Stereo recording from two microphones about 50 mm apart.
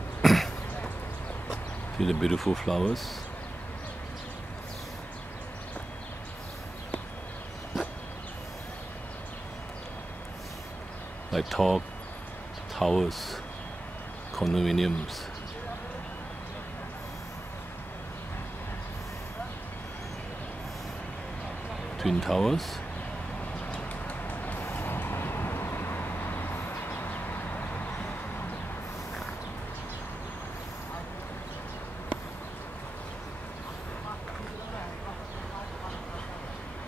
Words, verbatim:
See the beautiful flowers. Like tall towers, condominiums. Twin towers.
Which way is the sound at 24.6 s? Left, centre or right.
Left.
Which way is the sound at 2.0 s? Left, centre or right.
Centre.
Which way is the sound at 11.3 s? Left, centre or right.
Centre.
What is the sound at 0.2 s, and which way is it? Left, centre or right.
Throat clearing, centre.